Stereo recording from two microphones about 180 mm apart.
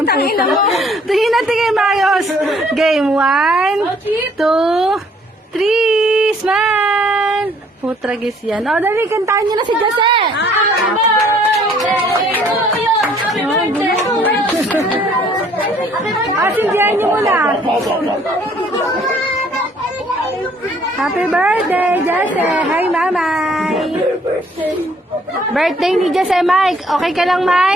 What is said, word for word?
Tangina mo. Tingin na tingin, Mayos. Game one, two, three. Smile. Putragis yan. O, dali, kantaan nyo na si Jose. Happy birthday to you. Happy birthday to you. Asindihan nyo muna. Happy birthday, Jose. Hi, Mamay. Birthday ni Jose, Mike. Okay ka lang, Mike?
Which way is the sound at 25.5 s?
Centre (ahead or behind).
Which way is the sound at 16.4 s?
15° right (ahead or behind).